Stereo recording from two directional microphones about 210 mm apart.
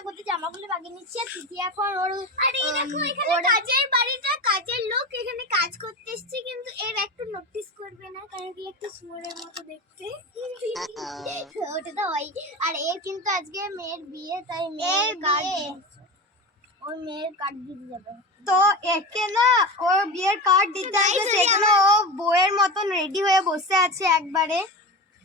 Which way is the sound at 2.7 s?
55° right (ahead or behind).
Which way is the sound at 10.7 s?
Centre (ahead or behind).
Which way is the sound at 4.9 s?
50° right (ahead or behind).